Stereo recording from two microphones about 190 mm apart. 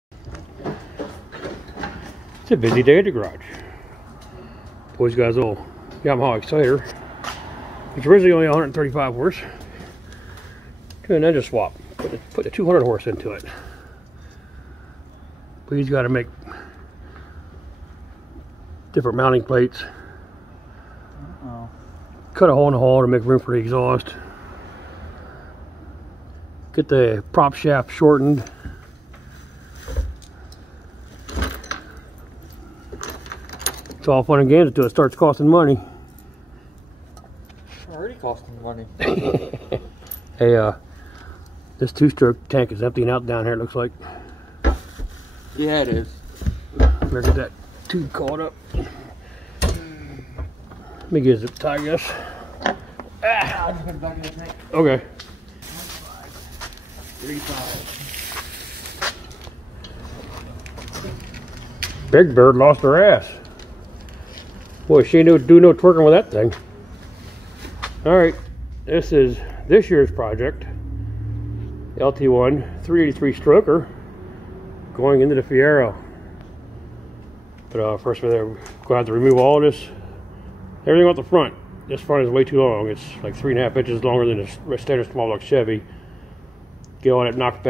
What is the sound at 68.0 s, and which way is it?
Speech, 5° left (ahead or behind).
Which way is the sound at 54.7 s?
Centre (ahead or behind).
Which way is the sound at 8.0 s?
5° left (ahead or behind).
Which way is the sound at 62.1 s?
15° left (ahead or behind).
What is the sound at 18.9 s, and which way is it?
Speech, 15° left (ahead or behind).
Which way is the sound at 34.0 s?
Centre (ahead or behind).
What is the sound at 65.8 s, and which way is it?
Speech, 5° left (ahead or behind).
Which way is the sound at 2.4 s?
Centre (ahead or behind).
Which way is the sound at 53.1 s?
Centre (ahead or behind).